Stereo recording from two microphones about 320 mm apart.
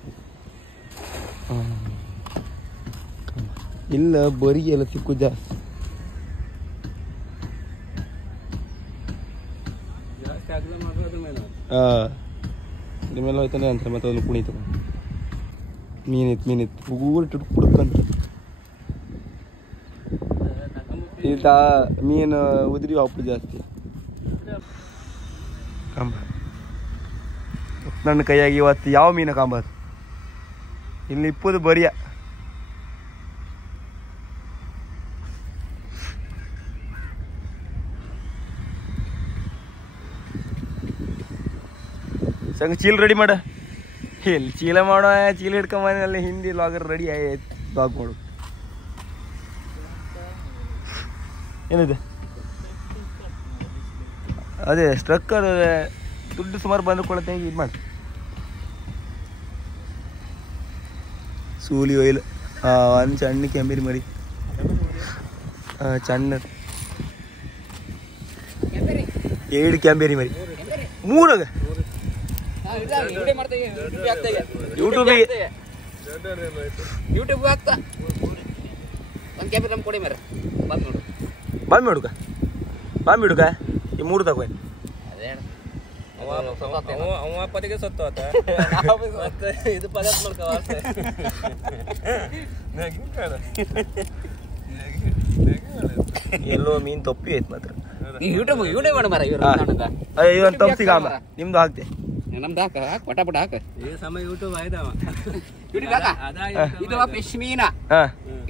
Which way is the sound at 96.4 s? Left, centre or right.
Centre.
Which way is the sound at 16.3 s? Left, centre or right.
Centre.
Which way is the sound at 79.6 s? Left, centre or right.
Right.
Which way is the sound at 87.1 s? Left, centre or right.
Centre.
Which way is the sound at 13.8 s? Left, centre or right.
Centre.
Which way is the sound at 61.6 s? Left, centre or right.
Centre.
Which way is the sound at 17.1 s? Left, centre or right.
Centre.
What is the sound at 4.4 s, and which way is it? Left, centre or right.
Speech, centre.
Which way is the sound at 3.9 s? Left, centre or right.
Right.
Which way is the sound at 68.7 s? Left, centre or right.
Centre.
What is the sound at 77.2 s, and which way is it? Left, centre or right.
Speech, right.